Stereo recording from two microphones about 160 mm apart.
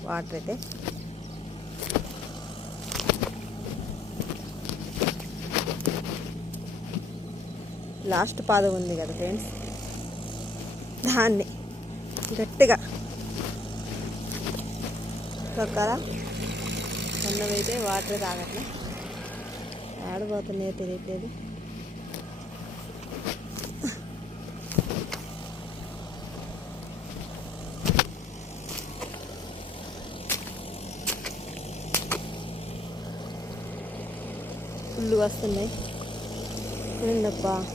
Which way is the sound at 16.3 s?
90° right.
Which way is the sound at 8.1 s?
15° right (ahead or behind).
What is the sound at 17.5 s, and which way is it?
Speech, 90° right.